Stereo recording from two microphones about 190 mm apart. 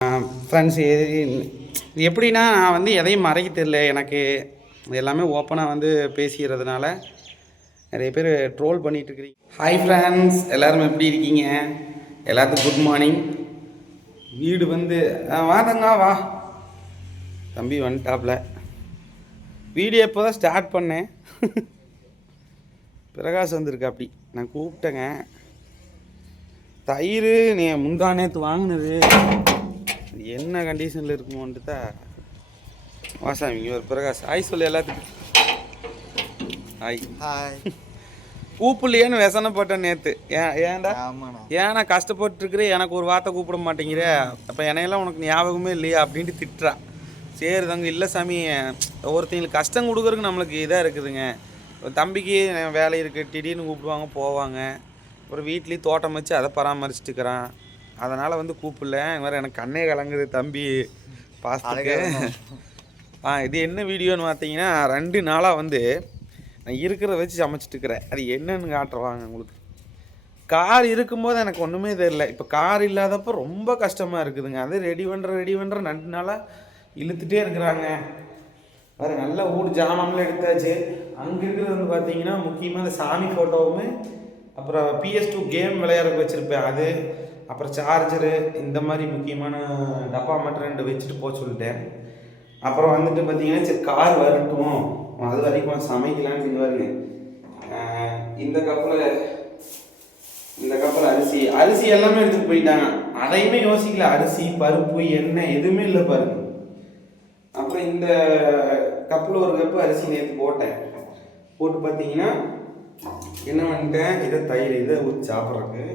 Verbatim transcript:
Friends எப்படின்னா நான் வந்து எதையும் மறைக்க தெரியல, எனக்கு எல்லாமே ஓப்பனாக வந்து பேசிக்கிறதுனால நிறைய பேர் ட்ரோல் பண்ணிகிட்டு இருக்கிறீங்க. ஹாய் ஃப்ரெண்ட்ஸ், எல்லோரும் எப்படி இருக்கீங்க? எல்லாத்துக்கும் குட் மார்னிங். வீடு வந்து வாதங்க வா தம்பி வந்துட்டாப்ல. வீடியோ இப்போ தான் ஸ்டார்ட் பண்ணேன். பிரகாஷ் வந்திருக்கா, அப்படி நான் கூப்பிட்டேங்க. தயிர் நீ முந்தா நேற்று வாங்கினது என்ன கண்டிஷனில் இருக்குமோன்ட்டு தான். வாசாமி இங்கே ஒரு பிரகாஷ் ஹாய் சொல்லு எல்லாத்துக்கும். Hi hi. கூப்பிடலையேன்னு விசனை போட்டேன் நேற்று. ஏன் ஏன்டா ஏன்னா கஷ்டப்பட்டுருக்குற எனக்கு ஒரு வார்த்தை கூப்பிட மாட்டேங்கிற, அப்போ என்னையெல்லாம் உனக்கு ஞாபகமே இல்லையா அப்படின்ட்டு திட்டுறா. சரி தங்க இல்லை சாமி, ஒருத்தங்களுக்கு கஷ்டம் கொடுக்குறதுக்கு நம்மளுக்கு இதாக இருக்குதுங்க. தம்பிக்கு வேலை இருக்குது, திடீர்னு கூப்பிடுவாங்க போவாங்க. அப்புறம் வீட்லேயும் தோட்டம் வச்சு அதை பராமரிச்சுட்டுக்கிறான். அதனால் வந்து கூப்பிடல. வேறு எனக்கு கண்ணே கலங்குது தம்பி பாஸ்துக்கு. ஆ இது என்ன வீடியோன்னு பார்த்தீங்கன்னா, ரெண்டு நாளாக வந்து நான் இருக்கிறத வச்சு சமைச்சிட்டுருக்கிறேன். அது என்னன்னு காட்டுறவாங்க உங்களுக்கு. கார் இருக்கும்போது எனக்கு ஒன்றுமே தெரியல, இப்போ கார் இல்லாதப்போ ரொம்ப கஷ்டமாக இருக்குதுங்க. அது ரெடி பண்ணுற ரெடி பண்ணுற ரெண்டு நாளாக இழுத்துட்டே இருக்கிறாங்க. வேறு நல்ல ஊர் ஜாமான்லாம் எடுத்தாச்சு. அங்கே இருக்கிறது வந்து பார்த்தீங்கன்னா முக்கியமாக அந்த சாமி ஃபோட்டோவுமே, அப்புறம் பிஎஸ் டூ கேம் விளையாடுறதுக்கு வச்சுருப்பேன் அது, அப்புறம் சார்ஜரு, இந்த மாதிரி முக்கியமான டப்பா மட்டும் ரெண்டு வச்சுட்டு போக சொல்லிட்டேன். அப்புறம் வந்துட்டு பார்த்தீங்கன்னா சரி கார் வரட்டும், அது வரைக்கும் சமைக்கலான்னு சொல்லுவாருங்க. இந்த கப்பில் இந்த கப்பில் அரிசி அரிசி எல்லாமே எடுத்துகிட்டு போயிட்டாங்க. அதையுமே யோசிக்கல, அரிசி பருப்பு எண்ணெய் எதுவுமே இல்லை பாருங்க. அப்புறம் இந்த கப்பில் ஒரு கப்பு அரிசி நேற்று போட்டேன். போட்டு பார்த்தீங்கன்னா என்ன பண்ணிட்டேன், இதை தயிர் இதை ஊற்றி சாப்பிட்றதுக்கு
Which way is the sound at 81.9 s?
10° left (ahead or behind).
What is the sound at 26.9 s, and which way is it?
Speech, centre (ahead or behind).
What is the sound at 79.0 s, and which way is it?
Speech, 10° left (ahead or behind).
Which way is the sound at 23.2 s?
5° left (ahead or behind).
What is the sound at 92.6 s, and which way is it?
Frog, 5° left (ahead or behind).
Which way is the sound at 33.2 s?
5° left (ahead or behind).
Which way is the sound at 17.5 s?
Centre (ahead or behind).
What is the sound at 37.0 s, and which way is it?
Speech, 20° left (ahead or behind).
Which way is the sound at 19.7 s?
Centre (ahead or behind).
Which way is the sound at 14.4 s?
5° left (ahead or behind).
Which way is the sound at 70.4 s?
5° left (ahead or behind).